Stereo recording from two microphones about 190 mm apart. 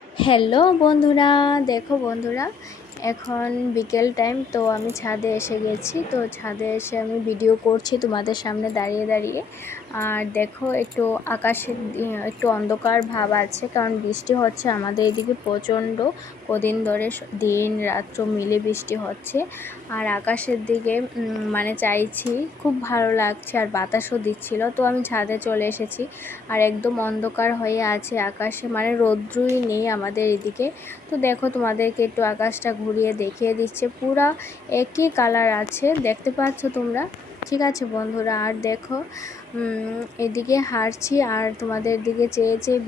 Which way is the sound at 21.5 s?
10° left (ahead or behind).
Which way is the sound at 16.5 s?
10° left (ahead or behind).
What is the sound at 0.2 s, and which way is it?
A woman's voice, 25° left (ahead or behind).